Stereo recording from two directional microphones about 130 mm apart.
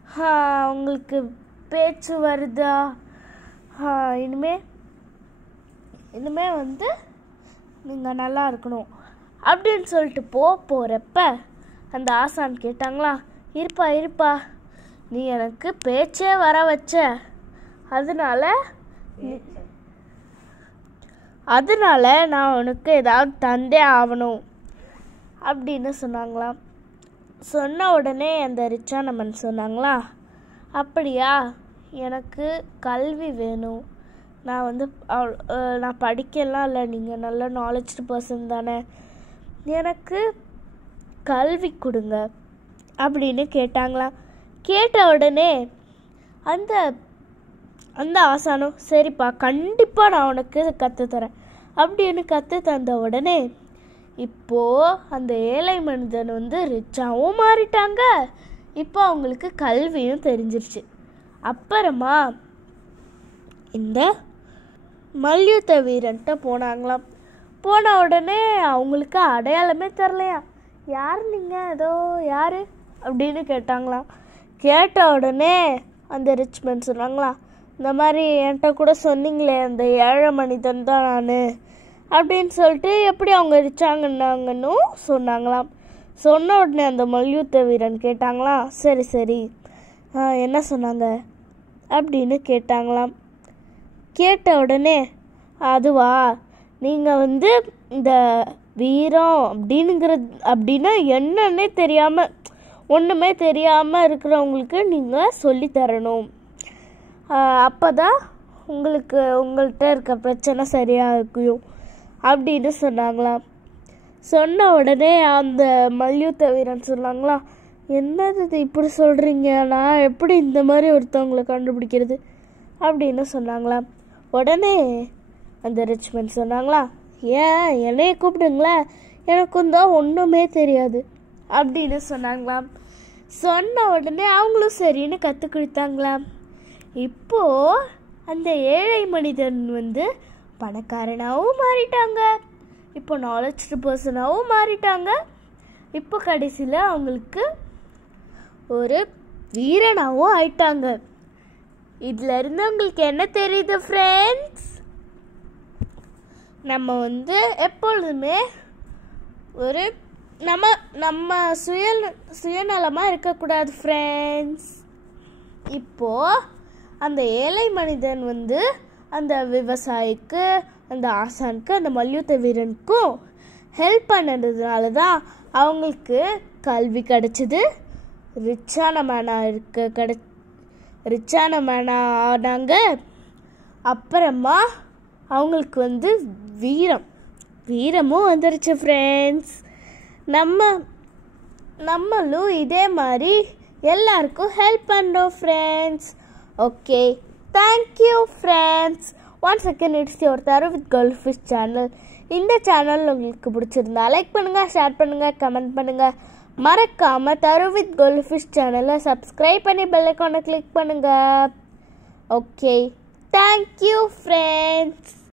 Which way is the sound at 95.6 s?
15° right (ahead or behind).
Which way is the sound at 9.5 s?
10° right (ahead or behind).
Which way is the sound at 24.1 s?
5° left (ahead or behind).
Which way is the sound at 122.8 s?
15° right (ahead or behind).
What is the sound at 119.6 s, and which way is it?
A woman's voice, 30° right (ahead or behind).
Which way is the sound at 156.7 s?
35° right (ahead or behind).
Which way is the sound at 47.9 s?
15° right (ahead or behind).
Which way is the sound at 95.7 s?
15° right (ahead or behind).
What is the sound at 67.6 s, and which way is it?
A woman's voice, 10° right (ahead or behind).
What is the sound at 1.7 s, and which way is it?
A woman's voice, 25° right (ahead or behind).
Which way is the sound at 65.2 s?
35° right (ahead or behind).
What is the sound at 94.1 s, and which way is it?
A woman's voice, 25° right (ahead or behind).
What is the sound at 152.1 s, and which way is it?
A woman's voice, 20° right (ahead or behind).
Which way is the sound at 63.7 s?
40° right (ahead or behind).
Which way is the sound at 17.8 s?
15° right (ahead or behind).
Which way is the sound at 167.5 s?
25° right (ahead or behind).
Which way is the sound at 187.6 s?
40° right (ahead or behind).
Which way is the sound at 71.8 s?
10° right (ahead or behind).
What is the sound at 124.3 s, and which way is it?
A woman's voice, 25° right (ahead or behind).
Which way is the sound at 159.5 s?
25° right (ahead or behind).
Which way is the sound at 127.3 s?
30° right (ahead or behind).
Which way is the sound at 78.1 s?
10° right (ahead or behind).